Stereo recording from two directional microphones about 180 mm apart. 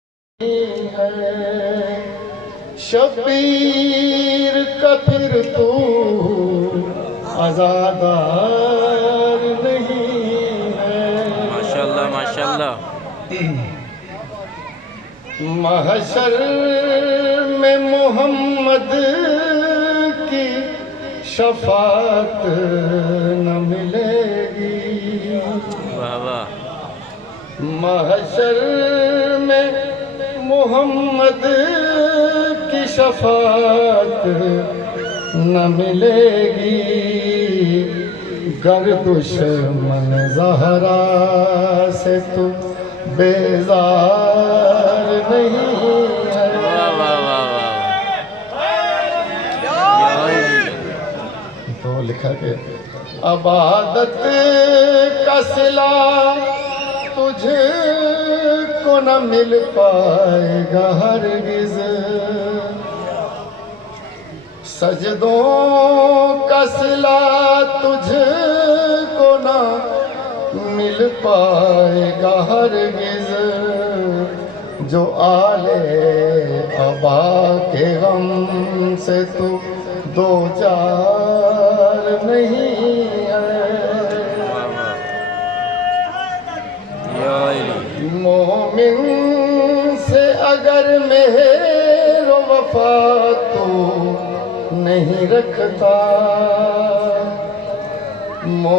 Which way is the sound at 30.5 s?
35° left (ahead or behind).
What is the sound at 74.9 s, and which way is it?
Music, 25° left (ahead or behind).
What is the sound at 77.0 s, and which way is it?
Music, 25° left (ahead or behind).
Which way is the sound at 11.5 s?
5° left (ahead or behind).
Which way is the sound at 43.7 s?
30° left (ahead or behind).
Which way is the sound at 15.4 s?
35° left (ahead or behind).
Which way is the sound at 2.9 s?
30° left (ahead or behind).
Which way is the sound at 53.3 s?
25° left (ahead or behind).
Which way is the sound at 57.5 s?
25° left (ahead or behind).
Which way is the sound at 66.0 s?
25° left (ahead or behind).